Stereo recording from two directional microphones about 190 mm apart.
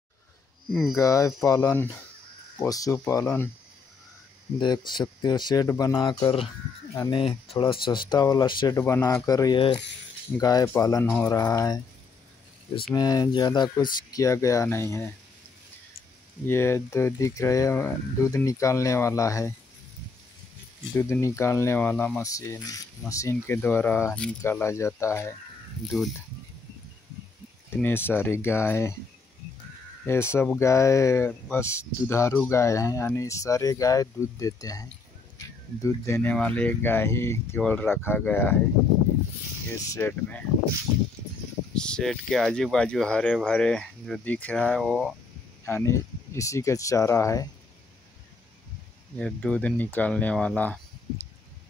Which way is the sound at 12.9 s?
20° left (ahead or behind).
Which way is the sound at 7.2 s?
30° left (ahead or behind).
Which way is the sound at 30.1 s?
15° left (ahead or behind).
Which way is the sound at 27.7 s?
10° left (ahead or behind).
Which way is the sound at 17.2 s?
15° left (ahead or behind).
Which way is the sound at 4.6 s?
25° left (ahead or behind).